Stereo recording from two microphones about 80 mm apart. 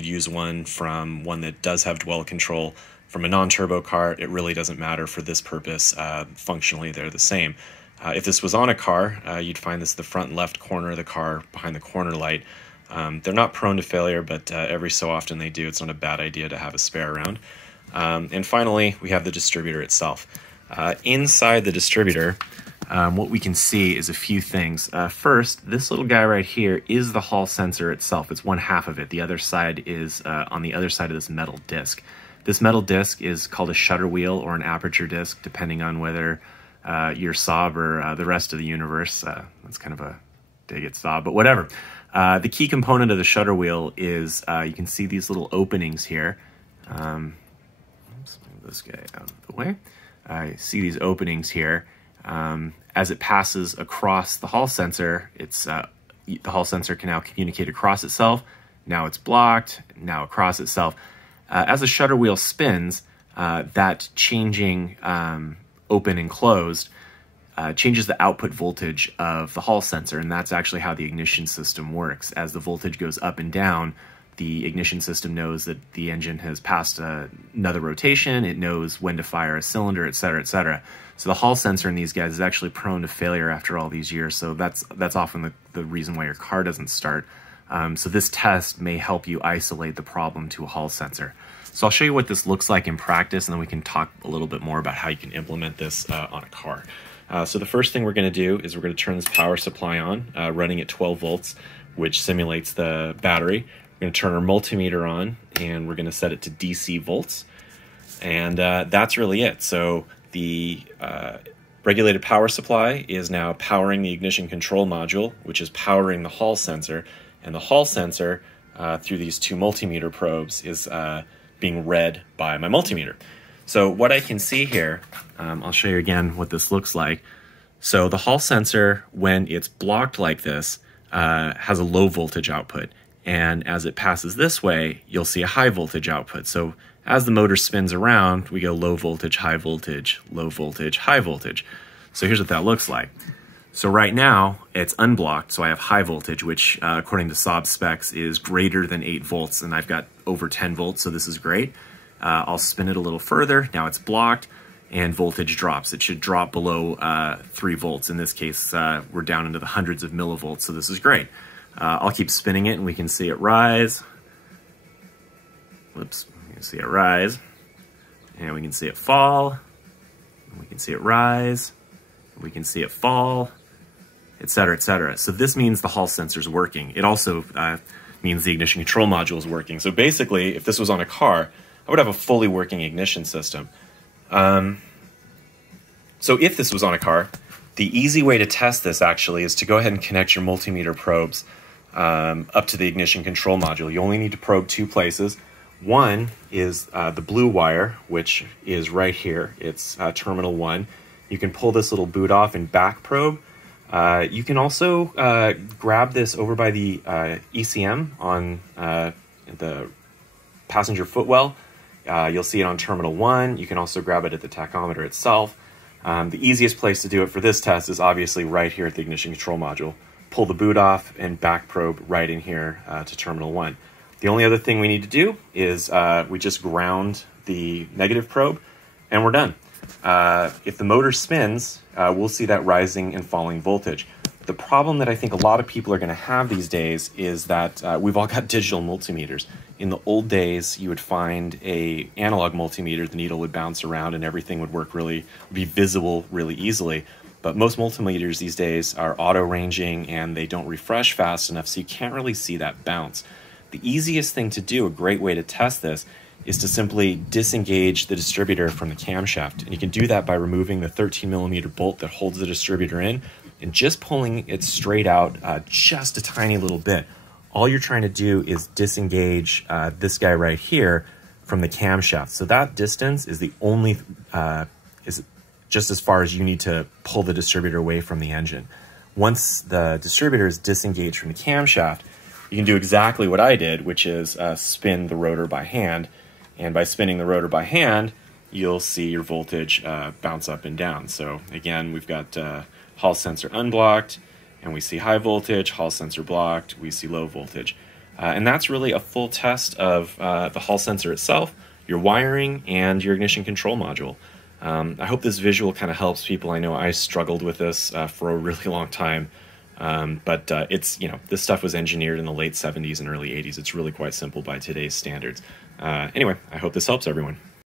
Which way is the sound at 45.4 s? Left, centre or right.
Centre.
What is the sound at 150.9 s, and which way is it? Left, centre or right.
Speech, left.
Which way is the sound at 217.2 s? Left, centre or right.
Right.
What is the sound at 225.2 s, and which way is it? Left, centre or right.
Speech, right.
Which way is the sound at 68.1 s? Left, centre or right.
Right.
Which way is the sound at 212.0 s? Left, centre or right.
Right.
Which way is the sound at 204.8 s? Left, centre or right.
Right.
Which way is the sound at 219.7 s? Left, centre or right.
Centre.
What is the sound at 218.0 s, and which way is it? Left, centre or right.
Speech, right.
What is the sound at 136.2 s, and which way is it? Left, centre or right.
Speech, centre.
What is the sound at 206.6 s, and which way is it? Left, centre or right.
Speech, right.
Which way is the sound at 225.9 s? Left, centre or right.
Right.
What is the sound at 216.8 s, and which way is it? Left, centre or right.
Speech, right.